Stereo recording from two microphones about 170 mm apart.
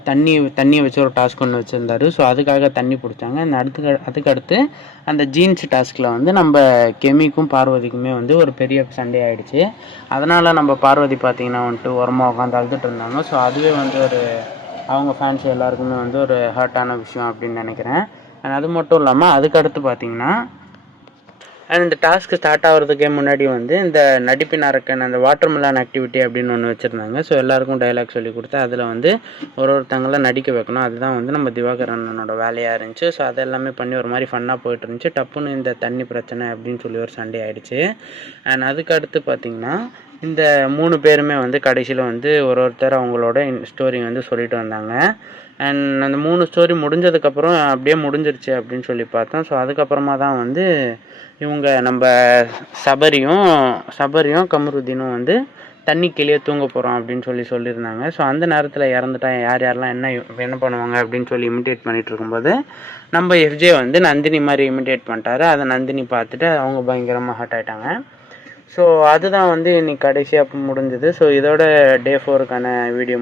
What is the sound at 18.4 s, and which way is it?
A man's voice, 5° left (ahead or behind).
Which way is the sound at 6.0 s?
25° left (ahead or behind).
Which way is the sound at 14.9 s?
25° left (ahead or behind).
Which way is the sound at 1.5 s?
30° left (ahead or behind).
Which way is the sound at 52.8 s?
5° left (ahead or behind).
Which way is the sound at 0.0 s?
45° left (ahead or behind).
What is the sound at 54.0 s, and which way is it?
Speech, 15° left (ahead or behind).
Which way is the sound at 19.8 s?
10° left (ahead or behind).